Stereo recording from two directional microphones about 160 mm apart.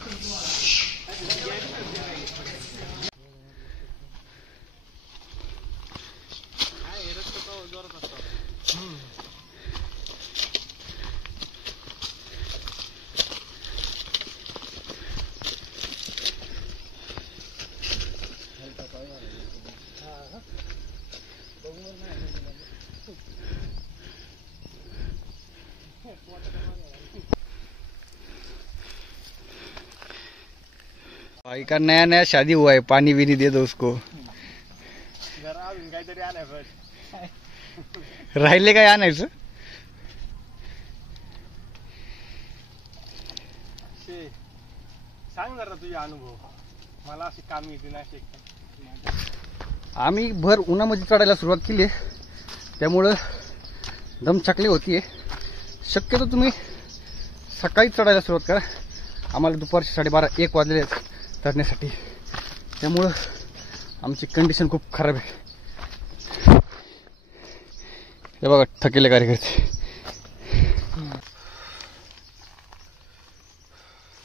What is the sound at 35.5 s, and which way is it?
Bird, 15° right (ahead or behind).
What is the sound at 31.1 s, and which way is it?
Speech, centre (ahead or behind).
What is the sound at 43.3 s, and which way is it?
Boat, 35° right (ahead or behind).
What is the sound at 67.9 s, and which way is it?
Speech, 10° left (ahead or behind).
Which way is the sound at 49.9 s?
15° left (ahead or behind).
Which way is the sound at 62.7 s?
25° left (ahead or behind).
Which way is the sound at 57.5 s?
10° left (ahead or behind).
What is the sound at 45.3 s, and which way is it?
Speech, 10° right (ahead or behind).